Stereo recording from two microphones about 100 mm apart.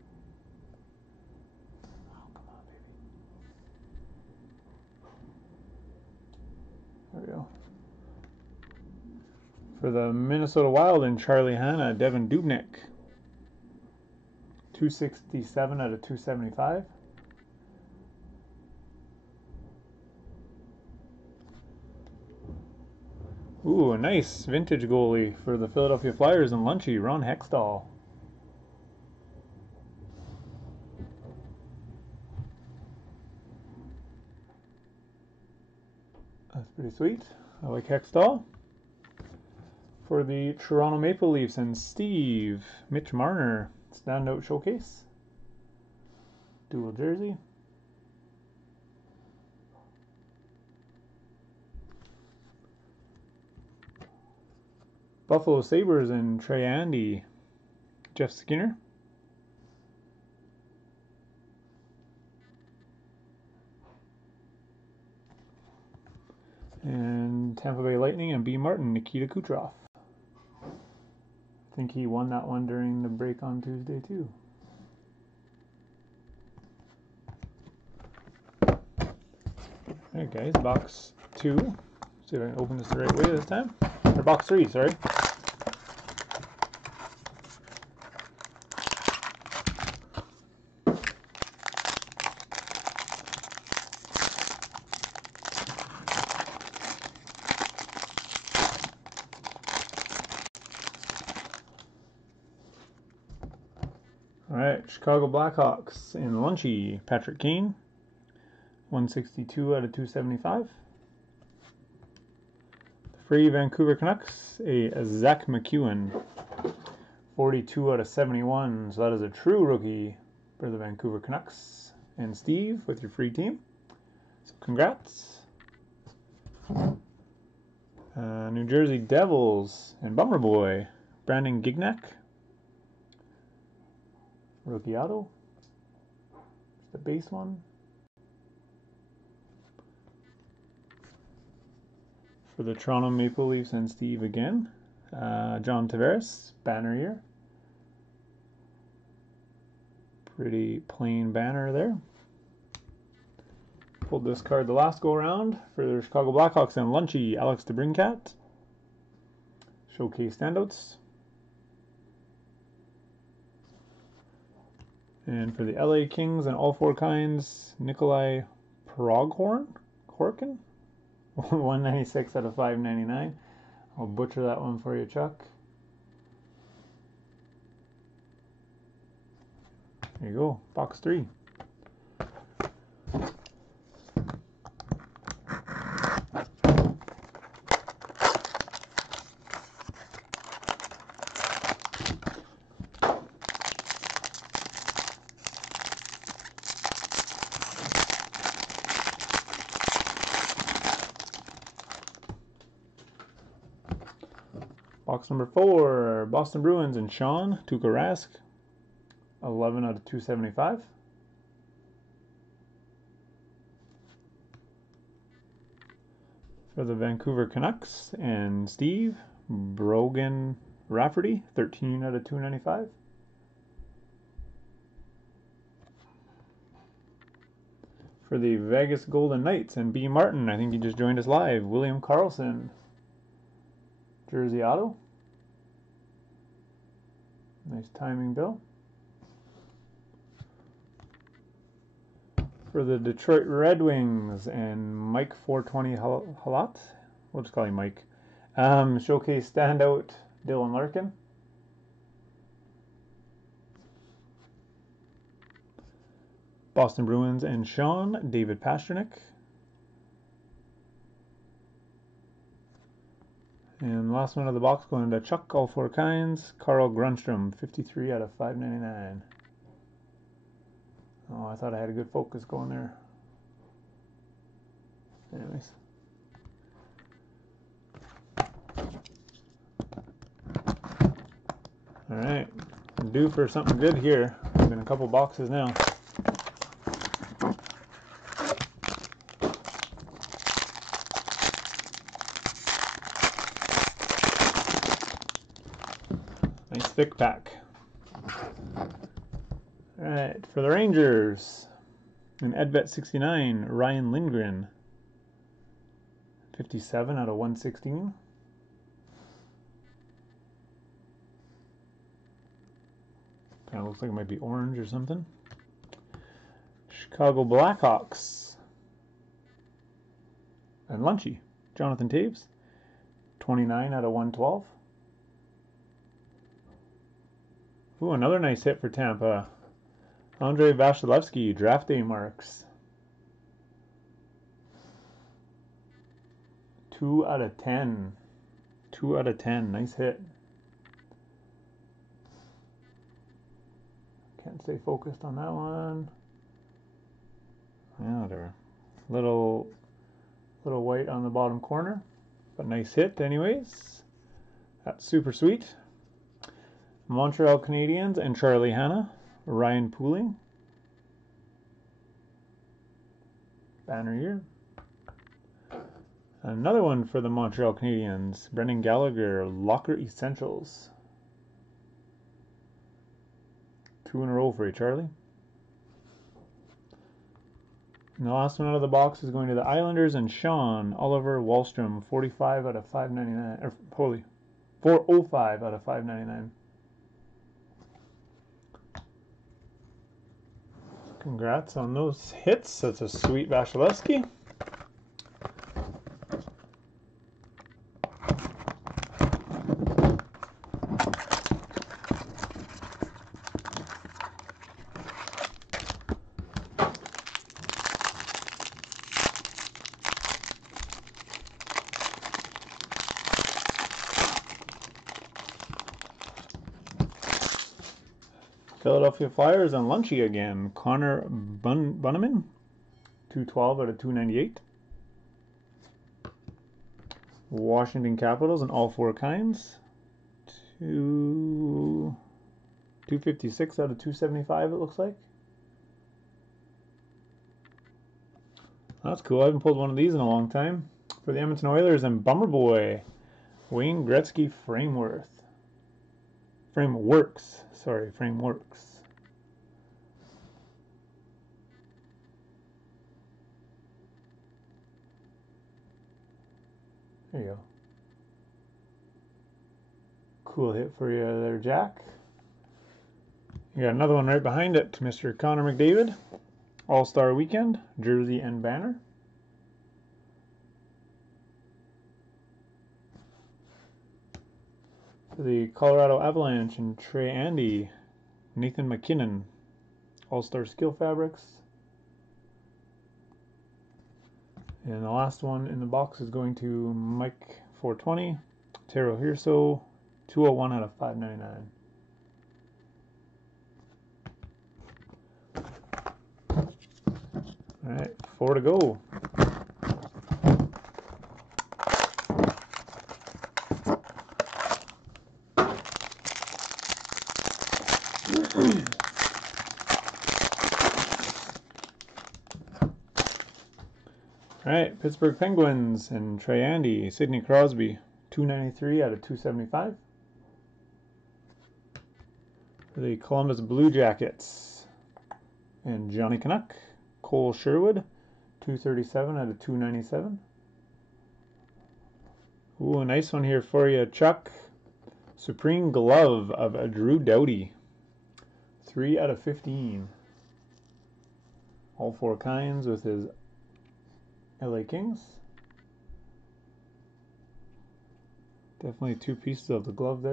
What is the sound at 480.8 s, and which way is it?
Speech, 35° right (ahead or behind).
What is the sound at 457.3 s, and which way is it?
Speech, 45° right (ahead or behind).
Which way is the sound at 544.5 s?
35° right (ahead or behind).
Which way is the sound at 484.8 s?
20° right (ahead or behind).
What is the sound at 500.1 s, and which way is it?
Horse, 20° right (ahead or behind).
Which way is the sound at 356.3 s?
20° right (ahead or behind).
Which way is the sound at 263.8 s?
15° right (ahead or behind).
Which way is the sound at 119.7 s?
35° right (ahead or behind).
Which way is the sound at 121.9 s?
40° right (ahead or behind).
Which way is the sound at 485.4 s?
35° right (ahead or behind).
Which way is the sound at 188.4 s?
5° right (ahead or behind).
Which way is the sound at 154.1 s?
15° right (ahead or behind).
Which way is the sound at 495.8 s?
20° right (ahead or behind).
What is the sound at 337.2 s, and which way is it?
Speech, 50° right (ahead or behind).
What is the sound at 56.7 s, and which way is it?
Speech, 15° right (ahead or behind).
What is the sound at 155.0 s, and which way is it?
Speech, 35° right (ahead or behind).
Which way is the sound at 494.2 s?
25° left (ahead or behind).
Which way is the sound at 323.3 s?
15° right (ahead or behind).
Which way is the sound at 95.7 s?
5° right (ahead or behind).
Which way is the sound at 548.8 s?
15° right (ahead or behind).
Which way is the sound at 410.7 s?
5° left (ahead or behind).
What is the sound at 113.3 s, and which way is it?
Speech, 20° right (ahead or behind).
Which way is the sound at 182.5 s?
20° right (ahead or behind).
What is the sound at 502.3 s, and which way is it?
Crushing, 15° left (ahead or behind).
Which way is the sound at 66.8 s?
15° right (ahead or behind).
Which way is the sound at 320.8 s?
35° right (ahead or behind).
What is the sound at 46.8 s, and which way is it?
Speech, 35° right (ahead or behind).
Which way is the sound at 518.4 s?
25° right (ahead or behind).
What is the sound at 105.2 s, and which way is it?
Speech, 40° right (ahead or behind).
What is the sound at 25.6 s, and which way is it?
Speech, 35° right (ahead or behind).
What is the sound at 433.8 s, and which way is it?
Speech, 35° right (ahead or behind).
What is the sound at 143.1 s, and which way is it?
Speech, 35° right (ahead or behind).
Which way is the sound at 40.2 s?
40° right (ahead or behind).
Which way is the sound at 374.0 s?
35° right (ahead or behind).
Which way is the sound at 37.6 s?
20° right (ahead or behind).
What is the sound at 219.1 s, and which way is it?
Speech, 15° right (ahead or behind).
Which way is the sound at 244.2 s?
35° right (ahead or behind).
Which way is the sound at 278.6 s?
15° right (ahead or behind).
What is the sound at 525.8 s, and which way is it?
Speech, 40° right (ahead or behind).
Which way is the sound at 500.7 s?
20° right (ahead or behind).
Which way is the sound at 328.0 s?
15° right (ahead or behind).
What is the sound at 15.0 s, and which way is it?
Speech, 30° right (ahead or behind).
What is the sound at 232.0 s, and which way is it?
Speech, 40° right (ahead or behind).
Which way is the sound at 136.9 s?
40° right (ahead or behind).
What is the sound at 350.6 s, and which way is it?
Speech, 35° right (ahead or behind).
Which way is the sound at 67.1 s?
35° right (ahead or behind).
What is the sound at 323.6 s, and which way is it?
Speech, 30° right (ahead or behind).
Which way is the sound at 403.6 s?
15° right (ahead or behind).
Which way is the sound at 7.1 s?
40° right (ahead or behind).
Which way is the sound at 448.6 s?
35° right (ahead or behind).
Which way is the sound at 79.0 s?
20° right (ahead or behind).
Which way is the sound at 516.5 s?
15° right (ahead or behind).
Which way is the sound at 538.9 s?
20° right (ahead or behind).